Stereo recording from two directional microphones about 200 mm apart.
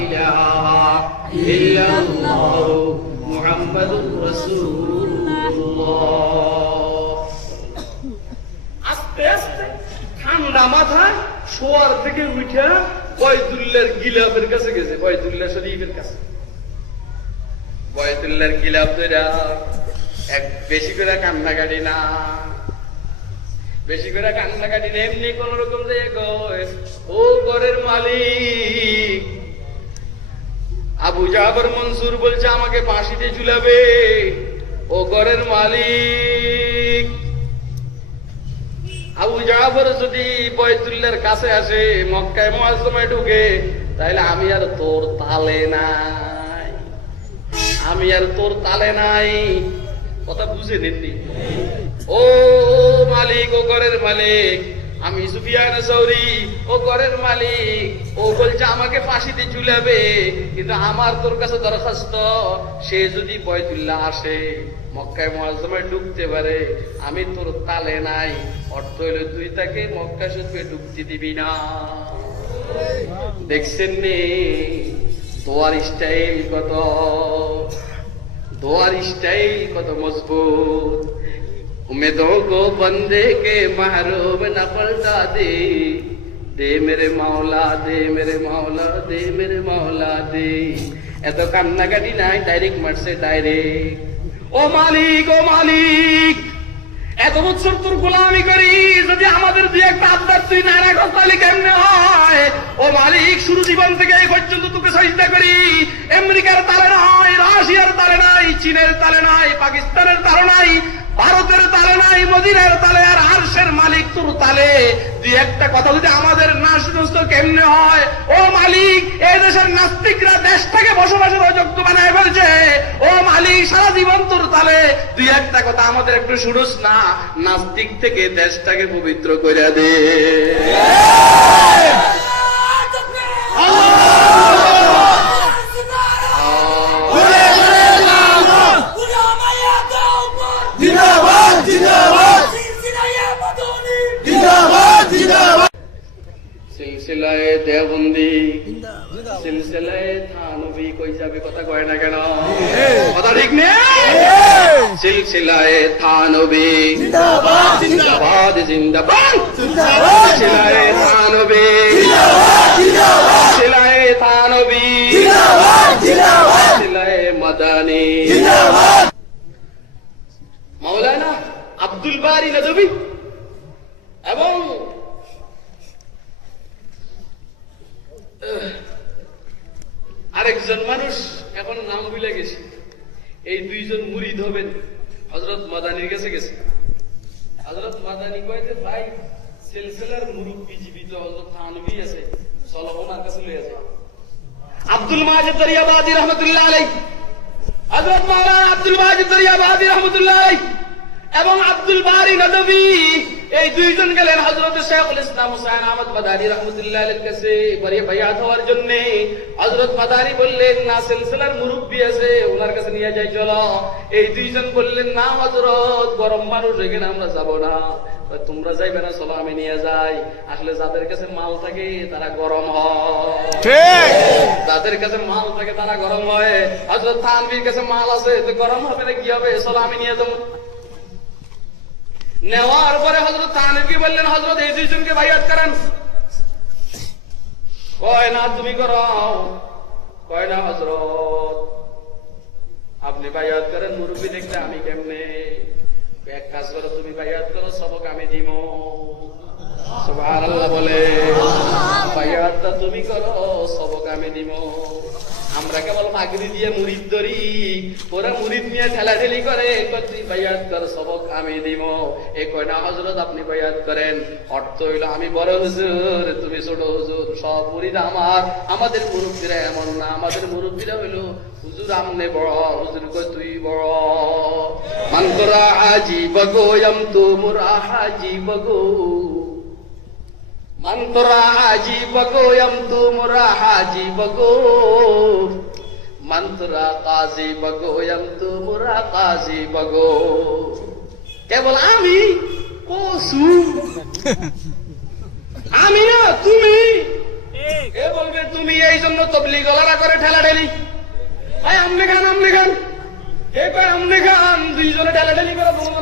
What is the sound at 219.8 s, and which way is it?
A man's voice, 50° right (ahead or behind).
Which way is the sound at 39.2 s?
45° right (ahead or behind).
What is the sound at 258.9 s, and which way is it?
A man's voice, 50° right (ahead or behind).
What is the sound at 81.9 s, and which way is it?
A man's voice, 45° right (ahead or behind).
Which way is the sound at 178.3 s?
40° right (ahead or behind).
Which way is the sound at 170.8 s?
40° right (ahead or behind).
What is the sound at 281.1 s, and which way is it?
A man's voice, 45° right (ahead or behind).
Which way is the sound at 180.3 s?
45° right (ahead or behind).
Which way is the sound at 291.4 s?
50° right (ahead or behind).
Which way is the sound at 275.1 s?
45° right (ahead or behind).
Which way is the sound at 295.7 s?
45° right (ahead or behind).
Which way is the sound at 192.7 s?
45° right (ahead or behind).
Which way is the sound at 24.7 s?
45° right (ahead or behind).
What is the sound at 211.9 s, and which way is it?
A man's voice, 45° right (ahead or behind).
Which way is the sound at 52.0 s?
45° right (ahead or behind).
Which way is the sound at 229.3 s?
50° right (ahead or behind).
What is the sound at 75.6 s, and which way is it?
A man's voice, 45° right (ahead or behind).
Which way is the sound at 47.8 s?
40° right (ahead or behind).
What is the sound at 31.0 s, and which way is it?
A man's voice, 45° right (ahead or behind).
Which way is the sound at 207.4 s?
45° right (ahead or behind).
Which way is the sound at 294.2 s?
Centre (ahead or behind).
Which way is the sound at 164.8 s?
45° right (ahead or behind).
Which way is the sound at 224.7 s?
45° right (ahead or behind).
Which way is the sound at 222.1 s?
45° right (ahead or behind).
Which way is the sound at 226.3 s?
45° right (ahead or behind).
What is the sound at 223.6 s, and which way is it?
Speech, centre (ahead or behind).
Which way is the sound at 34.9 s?
45° right (ahead or behind).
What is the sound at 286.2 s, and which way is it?
A man's voice, 45° right (ahead or behind).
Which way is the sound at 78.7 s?
45° right (ahead or behind).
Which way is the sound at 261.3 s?
45° right (ahead or behind).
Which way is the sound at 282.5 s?
45° right (ahead or behind).